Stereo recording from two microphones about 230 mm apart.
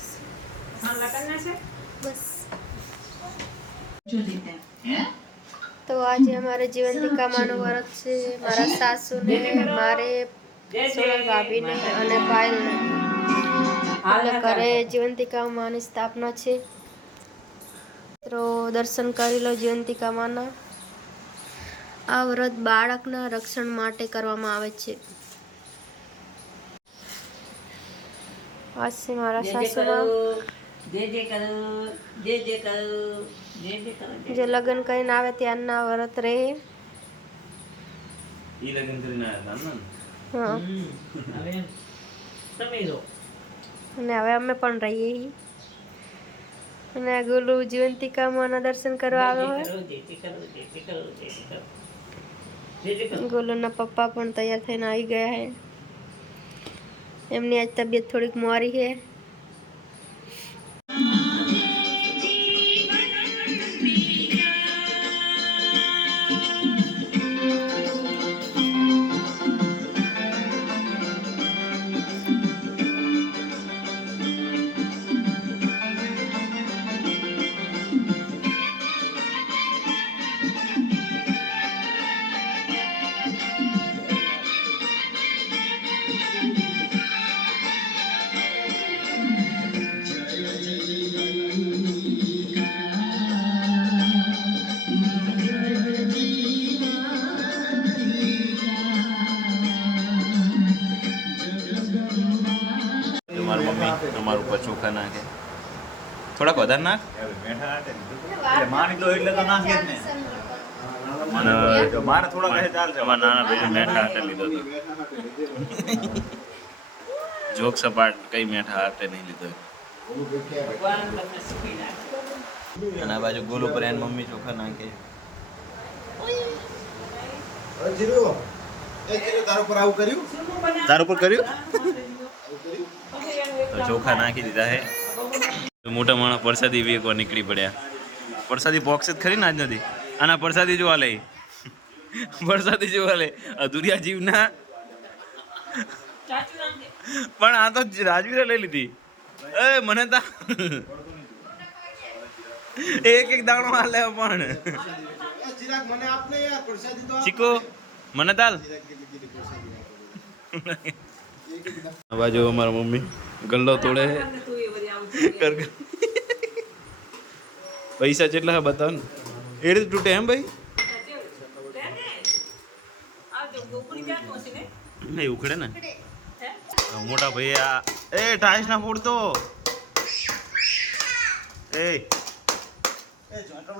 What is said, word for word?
तो आज हमारे जीवंतिका मानो व्रत से मारा सासू ने मारे सोनल भाभी ने અને ભાઈ ને એટલે કરે જીવંતિકા માની સ્થાપના છે। તો દર્શન કરી લો જીવંતિકા માના। આ વ્રત બાળકના રક્ષણ માટે કરવામાં આવે છે। आज से मारा सासू माँ जो लगन કરીને આવે ત્યારના વ્રત રહે। ઈ લગન કરીને આવ્યા હતા ને? હા હવે તમે જો અને હવે અમે પણ રહીએ હી અને ગુરુ જીવંતિકા માના દર્શન કરવા આવ્યો है। ગુરુના પપ્પા પણ તૈયાર થઈને આવી ગયા है। એમની આજ તબિયત થોડીક મોરી है। તમારું પર ચોખા નાખે થોડાક વધારે નાખ એટલે માની દો એટલે તો નાખે જ ને મને મારે થોડા કહે ચાલશે અમાર નાના ભાઈ મેઠા આટે લીધો તો જોક સપાટ કઈ મેઠા આટે નહીં લીધો અને આ બાજુ ગોલ ઉપર એન મમ્મી ચોખા નાખે અરે જીરો એ જીરો તારો પર આવું કર્યું તારો પર કર્યું तो चोखा नाखी दीधा है। तो मोटा माणस परसादी भी एक बार निकली पड़ा। परसादी बॉक्स खरी ना आज नहीं आना परसादी जो वाले परसादी जो वाले अधूरिया जीवना पण आ तो राजवीर ले लीधी ए मने ता एक एक दाणो आले पण चिराग मने आपने यार परसादी तो चिको मने ताल बाजू हमारा मम्मी गल्लो तोड़े कर पैसा चेटला है बताओ ने एड़ी टूटे हम भाई नहीं उखड़े ना मोटा भैया ए टाइस ना फोड़ तो ए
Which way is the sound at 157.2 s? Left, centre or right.
Centre.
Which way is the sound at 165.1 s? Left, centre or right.
Centre.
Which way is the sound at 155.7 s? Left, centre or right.
Left.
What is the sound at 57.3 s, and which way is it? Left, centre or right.
Speech, centre.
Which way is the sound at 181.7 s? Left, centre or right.
Centre.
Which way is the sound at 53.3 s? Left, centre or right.
Centre.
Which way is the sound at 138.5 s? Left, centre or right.
Centre.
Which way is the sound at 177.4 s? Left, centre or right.
Centre.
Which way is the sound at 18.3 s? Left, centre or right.
Centre.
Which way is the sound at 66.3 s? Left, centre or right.
Right.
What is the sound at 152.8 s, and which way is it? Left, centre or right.
A man's voice, centre.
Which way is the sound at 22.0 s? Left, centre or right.
Centre.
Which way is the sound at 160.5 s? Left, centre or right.
Centre.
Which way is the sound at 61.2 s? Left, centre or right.
Left.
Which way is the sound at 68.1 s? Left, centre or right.
Right.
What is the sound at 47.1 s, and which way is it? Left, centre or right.
Speech, centre.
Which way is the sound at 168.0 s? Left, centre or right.
Centre.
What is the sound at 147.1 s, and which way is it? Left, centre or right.
A man's voice, centre.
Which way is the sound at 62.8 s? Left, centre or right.
Centre.